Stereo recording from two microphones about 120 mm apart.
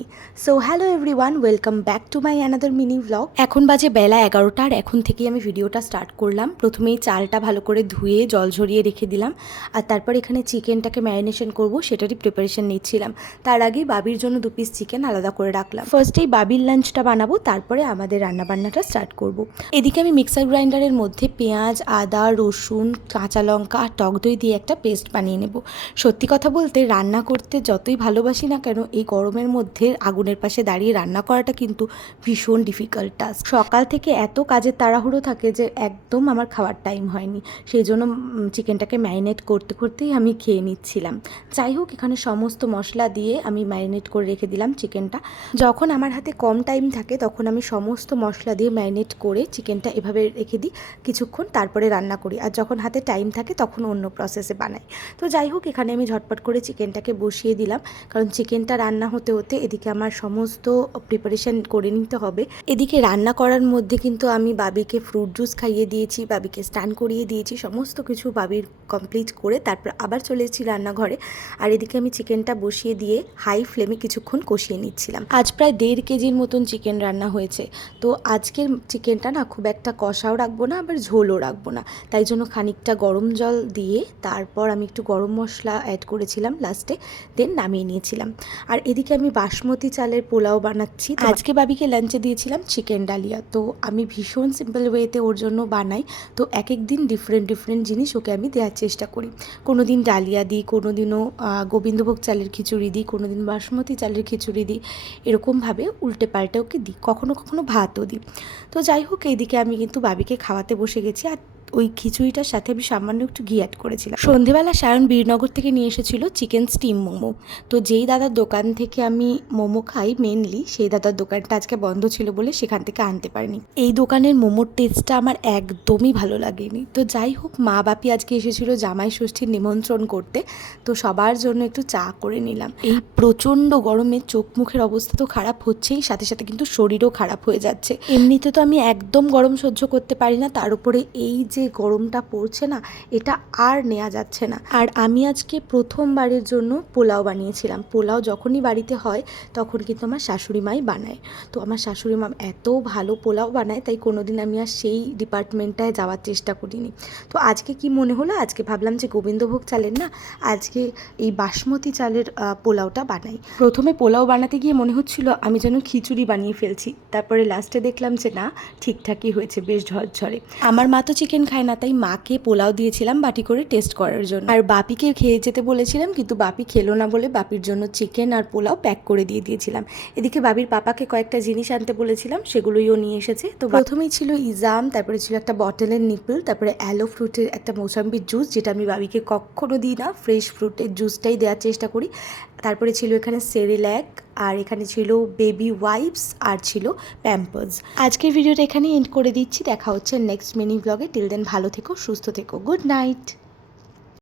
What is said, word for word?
So hello everyone, welcome back to my another mini blog. এখন বাজে বেলা এগারোটা আর এখন থেকেই আমি ভিডিওটা স্টার্ট করলাম। প্রথমেই চালটা ভালো করে ধুয়ে জল ঝরিয়ে রেখে দিলাম আর তারপর এখানে চিকেনটাকে ম্যারিনেশন করব সেটারই প্রিপারেশন নিচ্ছিলাম। তার আগে বাবির জন্য দু পিস চিকেন আলাদা করে রাখলাম। ফার্স্টেই বাবির লাঞ্চটা বানাবো, তারপরে আমাদের রান্নাবান্নাটা স্টার্ট করব। এদিকে আমি মিক্সার গ্রাইন্ডারের মধ্যে পেঁয়াজ, আদা, রসুন, কাঁচা লঙ্কা আর টক দই দিয়ে একটা পেস্ট বানিয়ে নেব। সত্যি কথা বলতে রান্না করতে যতই ভালোবাসি না কেন, এই গরমের মধ্যে আগুনের পাশে দাঁড়িয়ে রান্না করাটা কিন্তু ভীষণ ডিফিকাল্ট টাস্ক। সকাল থেকে এত কাজের তাড়াহুড়ো থাকে যে একদম আমার খাওয়ার টাইম হয়নি, সেই জন্য চিকেনটাকে ম্যারিনেট করতে করতেই আমি খেয়ে নিচ্ছিলাম। যাই হোক, এখানে সমস্ত মশলা দিয়ে আমি ম্যারিনেট করে রেখে দিলাম চিকেনটা। যখন আমার হাতে কম টাইম থাকে তখন আমি সমস্ত মশলা দিয়ে ম্যারিনেট করে চিকেনটা এভাবে রেখে দিই কিছুক্ষণ, তারপরে রান্না করি। আর যখন হাতে টাইম থাকে তখন অন্য প্রসেসে বানাই। তো যাই হোক, এখানে আমি ঝটপট করে চিকেনটাকে বসিয়ে দিলাম, কারণ চিকেনটা রান্না হতে হতে এদিকে আমার সমস্ত প্রিপারেশন করে নিতে হবে। এদিকে রান্না করার মধ্যে কিন্তু আমি বাবিকে ফ্রুট জুস খাইয়ে দিয়েছি, বাবিকে স্নান করিয়ে দিয়েছি, সমস্ত কিছু বাবির কমপ্লিট করে তারপর আবার চলে এসেছি রান্নাঘরে। আর এদিকে আমি চিকেনটা বসিয়ে দিয়ে হাই ফ্লেমে কিছুক্ষণ কষিয়ে নিচ্ছিলাম। আজ প্রায় দেড় কেজির মতন চিকেন রান্না হয়েছে। তো আজকের চিকেনটা না খুব একটা কষাও রাখবো না, আবার ঝোলও রাখবো না, তাই জন্য খানিকটা গরম জল দিয়ে তারপর আমি একটু গরম মশলা অ্যাড করেছিলাম লাস্টে, দেন নামিয়ে নিয়েছিলাম। আর এদিকে আমি বাসমতি চালের পোলাও বানাচ্ছি। আজকে বাবিকে লাঞ্চে দিয়েছিলাম চিকেন ডালিয়া, তো আমি ভীষণ সিম্পল ওয়েতে ওর জন্য বানাই। তো এক এক দিন ডিফারেন্ট ডিফারেন্ট জিনিস ওকে আমি দেওয়ার চেষ্টা করি। কোনো দিন ডালিয়া দিই, কোনো দিনও গোবিন্দভোগ চালের খিচুড়ি দিই, কোনো দিন বাসমতি চালের খিচুড়ি দিই, এরকমভাবে উল্টে পাল্টে ওকে দিই, কখনো কখনো ভাতও দিই। তো যাই হোক, এইদিকে আমি কিন্তু বাবিকে খাওয়াতে বসে গেছি। আর ওই খিচুড়িটার সাথে আমি সামান্য একটু ঘি অ্যাড করেছিলাম। সন্ধেবেলা সায়ন বীরনগর থেকে নিয়ে এসেছিলো চিকেন স্টিম মোমো। তো যেই দাদার দোকান থেকে আমি মোমো খাই মেনলি, সেই দাদার দোকানটা আজকে বন্ধ ছিল বলে সেখান থেকে আনতে পারিনি। এই দোকানের মোমোর টেস্টটা আমার একদমই ভালো লাগেনি। তো যাই হোক, মা বাপি আজকে এসেছিলো জামাই ষষ্ঠীর নিমন্ত্রণ করতে, তো সবার জন্য একটু চা করে নিলাম। এই প্রচণ্ড গরমে চোখ মুখের অবস্থা তো খারাপ হচ্ছেই, সাথে সাথে কিন্তু শরীরও খারাপ হয়ে যাচ্ছে। এমনিতে তো আমি একদম গরম সহ্য করতে পারি না, তার উপরে এই যে গরমটা পড়ছে না, এটা আর নেওয়া যাচ্ছে না। আর আমি আজকে প্রথমবারের জন্য পোলাও বানিয়েছিলাম। পোলাও যখনই বাড়িতে হয় তখন কিন্তু আমার শাশুড়ি মাই বানায়। তো আমার শাশুড়ি মা এত ভালো পোলাও বানায়, তাই কোনোদিন আমি আর সেই ডিপার্টমেন্টটায় যাওয়ার চেষ্টা করিনি। তো আজকে কি মনে হলো, আজকে ভাবলাম যে গোবিন্দভোগ চালের না, আজকে এই বাসমতি চালের পোলাওটা বানাই। প্রথমে পোলাও বানাতে গিয়ে মনে হচ্ছিল আমি যেন খিচুড়ি বানিয়ে ফেলছি, তারপরে লাস্টে দেখলাম যে না, ঠিকঠাকই হয়েছে, বেশ ঝরঝরে। আমার মা তো চিকেন খায় না, তাই মাকে পোলাও দিয়েছিলাম বাটি করে টেস্ট করার জন্য। আর বাপিকে খেয়ে যেতে বলেছিলাম, কিন্তু বাপি খেলো না বলে বাপির জন্য চিকেন আর পোলাও প্যাক করে দিয়ে দিয়েছিলাম। এদিকে বাবির পাপাকে কয়েকটা জিনিস আনতে বলেছিলাম, সেগুলোইও নিয়ে এসেছে। তো প্রথমেই ছিল ইজাম, তারপরে ছিল একটা বটলের নিপল, তারপরে অ্যালো ফ্রুটের একটা মৌসাম্বির জুস, যেটা আমি বাবিকে কখনো দিই না, ফ্রেশ ফ্রুটের জুসটাই দেওয়ার চেষ্টা করি। তারপরে ছিল এখানে সেরিল্যাক, আর এখানে ছিল বেবি ওয়াইপস, আর ছিল প্যাম্পার্স। আজকের ভিডিওটা এখানে এন্ড করে দিচ্ছি। দেখা হচ্ছে নেক্সট মিনি ব্লগে। টিল দেন ভালো থেকো, সুস্থ থেকো, গুড নাইট।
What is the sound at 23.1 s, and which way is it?
A woman's voice, 40° right (ahead or behind).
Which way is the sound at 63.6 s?
30° right (ahead or behind).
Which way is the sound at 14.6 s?
25° right (ahead or behind).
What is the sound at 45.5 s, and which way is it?
A woman's voice, 50° right (ahead or behind).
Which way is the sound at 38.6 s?
45° right (ahead or behind).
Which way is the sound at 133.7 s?
70° right (ahead or behind).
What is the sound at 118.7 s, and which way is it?
A woman's voice, 40° right (ahead or behind).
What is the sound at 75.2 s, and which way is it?
A woman's voice, 50° right (ahead or behind).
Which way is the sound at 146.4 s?
20° right (ahead or behind).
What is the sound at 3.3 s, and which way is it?
Speech, 90° right.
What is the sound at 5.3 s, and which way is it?
A woman's voice, 30° right (ahead or behind).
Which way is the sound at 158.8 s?
25° right (ahead or behind).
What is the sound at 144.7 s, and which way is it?
A woman's voice, 55° right (ahead or behind).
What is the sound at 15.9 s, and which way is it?
A woman's voice, 55° right (ahead or behind).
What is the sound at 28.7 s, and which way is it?
A woman's voice, 35° right (ahead or behind).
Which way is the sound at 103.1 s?
30° right (ahead or behind).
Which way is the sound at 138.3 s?
65° right (ahead or behind).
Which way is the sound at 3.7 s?
70° right (ahead or behind).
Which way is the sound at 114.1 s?
80° right.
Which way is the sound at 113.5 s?
45° right (ahead or behind).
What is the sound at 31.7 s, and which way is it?
Speech, 40° right (ahead or behind).